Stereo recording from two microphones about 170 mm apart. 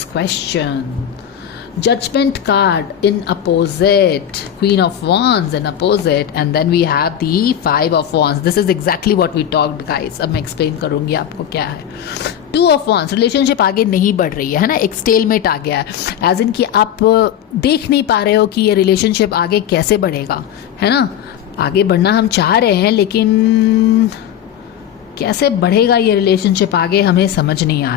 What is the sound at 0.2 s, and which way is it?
Speech, 90° left.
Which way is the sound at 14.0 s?
55° left (ahead or behind).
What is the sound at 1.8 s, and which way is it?
Speech, 80° left.